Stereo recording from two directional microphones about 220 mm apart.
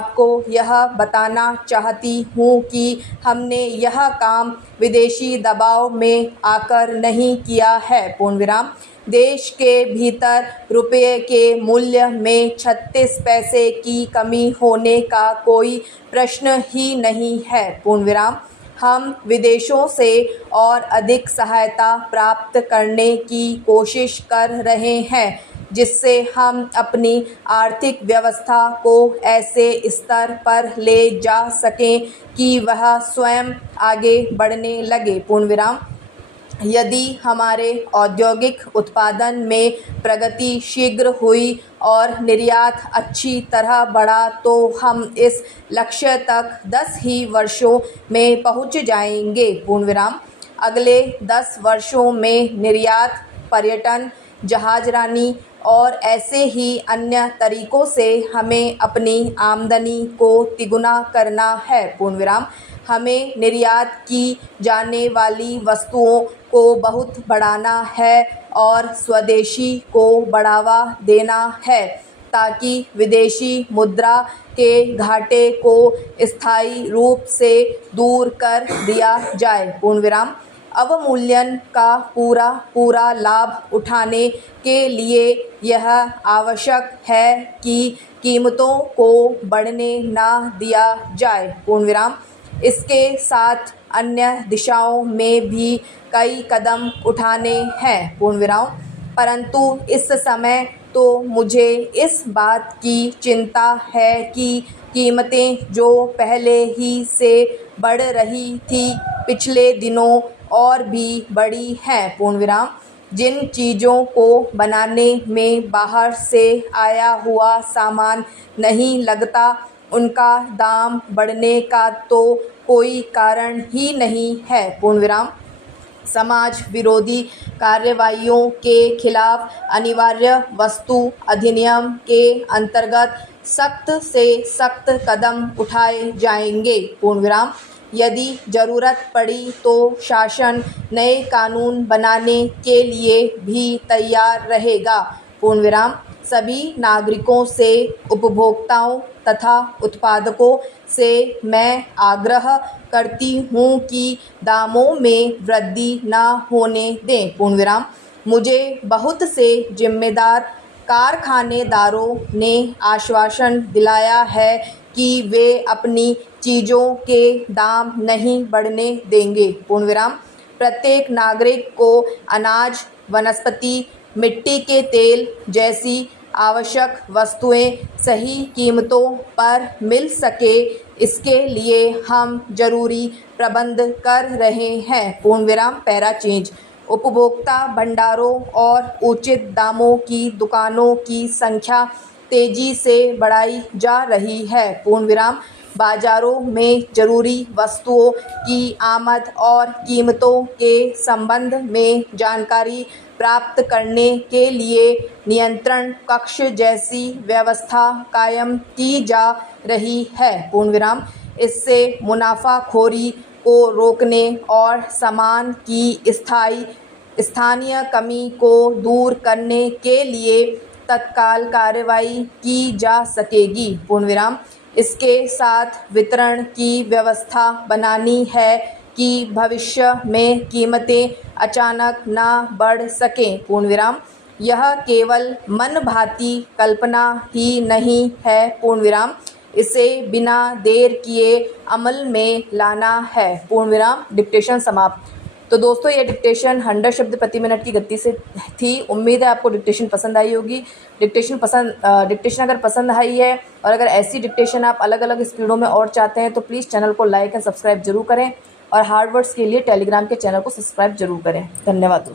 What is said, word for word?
आपको यह बताना चाहती हूँ कि हमने यह काम विदेशी दबाव में आकर नहीं किया है। पूर्ण विराम। देश के भीतर रुपये के मूल्य में छत्तीस पैसे की कमी होने का कोई प्रश्न ही नहीं है। पूर्ण विराम। हम विदेशों से और अधिक सहायता प्राप्त करने की कोशिश कर रहे हैं, जिससे हम अपनी आर्थिक व्यवस्था को ऐसे स्तर पर ले जा सकें कि वह स्वयं आगे बढ़ने लगे। पूर्ण विराम। यदि हमारे औद्योगिक उत्पादन में प्रगति शीघ्र हुई और निर्यात अच्छी तरह बढ़ा तो हम इस लक्ष्य तक दस ही वर्षों में पहुंच जाएंगे। पूर्ण विराम। अगले दस वर्षों में निर्यात, पर्यटन, जहाजरानी और ऐसे ही अन्य तरीक़ों से हमें अपनी आमदनी को तिगुना करना है। पूर्ण विराम। हमें निर्यात की जाने वाली वस्तुओं को बहुत बढ़ाना है और स्वदेशी को बढ़ावा देना है, ताकि विदेशी मुद्रा के घाटे को स्थायी रूप से दूर कर दिया जाए। पूर्ण विराम। अवमूल्यन का पूरा पूरा लाभ उठाने के लिए यह आवश्यक है कि कीमतों को बढ़ने ना दिया जाए। पूर्ण विराम। इसके साथ अन्य दिशाओं में भी कई कदम उठाने हैं। पूर्ण विराम। परंतु इस समय तो मुझे इस बात की चिंता है कि कीमतें जो पहले ही से बढ़ रही थी, पिछले दिनों और भी बढ़ी हैं। पूर्ण विराम। जिन चीज़ों को बनाने में बाहर से आया हुआ सामान नहीं लगता, उनका दाम बढ़ने का तो कोई कारण ही नहीं है। पूर्ण विराम। समाज विरोधी कार्रवाइयों के खिलाफ अनिवार्य वस्तु अधिनियम के अंतर्गत सख्त से सख्त कदम उठाए जाएंगे। पूर्ण विराम। यदि ज़रूरत पड़ी तो शासन नए कानून बनाने के लिए भी तैयार रहेगा। पूर्ण विराम। सभी नागरिकों से, उपभोक्ताओं तथा उत्पादकों से मैं आग्रह करती हूँ कि दामों में वृद्धि न होने दें। पूर्ण विराम। मुझे बहुत से जिम्मेदार कारखानेदारों ने आश्वासन दिलाया है कि वे अपनी चीज़ों के दाम नहीं बढ़ने देंगे। पूर्ण विराम। प्रत्येक नागरिक को अनाज, वनस्पति, मिट्टी के तेल जैसी आवश्यक वस्तुएं सही कीमतों पर मिल सके, इसके लिए हम जरूरी प्रबंध कर रहे हैं। पूर्ण विराम। Para change. उपभोक्ता भंडारों और उचित दामों की दुकानों की संख्या तेज़ी से बढ़ाई जा रही है। पूर्ण विराम। बाज़ारों में ज़रूरी वस्तुओं की आमद और कीमतों के संबंध में जानकारी प्राप्त करने के लिए नियंत्रण कक्ष जैसी व्यवस्था कायम की जा रही है। पूर्ण विराम। इससे मुनाफाखोरी को रोकने और सामान की स्थायी स्थानीय कमी को दूर करने के लिए तत्काल कार्रवाई की जा सकेगी। पूर्ण विराम। इसके साथ वितरण की व्यवस्था बनानी है कि भविष्य में कीमतें अचानक ना बढ़ सकें। पूर्ण विराम। यह केवल मनभाती कल्पना ही नहीं है। पूर्ण विराम। इसे बिना देर किए अमल में लाना है। पूर्ण विराम। डिक्टेशन समाप्त। तो दोस्तों, ये डिक्टेशन सौ शब्द प्रति मिनट की गति से थी। उम्मीद है आपको डिक्टेशन पसंद आई होगी। डिक्टेशन पसंद डिक्टेशन अगर पसंद आई है और अगर ऐसी डिक्टेशन आप अलग अलग स्पीडों में और चाहते हैं तो प्लीज़ चैनल को लाइक एंड सब्सक्राइब जरूर करें और हार्ड वर्ड्स के लिए टेलीग्राम के चैनल को सब्सक्राइब जरूर करें। धन्यवाद दोस्तों।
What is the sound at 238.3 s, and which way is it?
Female singing, 20° left (ahead or behind).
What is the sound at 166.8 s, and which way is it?
A woman's voice, 20° left (ahead or behind).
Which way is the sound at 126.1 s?
20° left (ahead or behind).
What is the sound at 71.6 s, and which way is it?
A woman's voice, 20° left (ahead or behind).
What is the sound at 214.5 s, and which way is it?
A woman's voice, 15° left (ahead or behind).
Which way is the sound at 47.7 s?
20° left (ahead or behind).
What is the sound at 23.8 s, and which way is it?
Speech, 15° left (ahead or behind).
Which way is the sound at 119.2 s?
20° left (ahead or behind).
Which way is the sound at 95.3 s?
20° left (ahead or behind).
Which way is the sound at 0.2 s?
20° left (ahead or behind).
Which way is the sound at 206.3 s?
15° left (ahead or behind).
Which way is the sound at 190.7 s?
15° left (ahead or behind).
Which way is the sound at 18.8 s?
20° left (ahead or behind).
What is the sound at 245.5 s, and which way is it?
Speech, 15° left (ahead or behind).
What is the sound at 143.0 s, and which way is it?
Speech, 15° left (ahead or behind).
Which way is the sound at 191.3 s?
20° left (ahead or behind).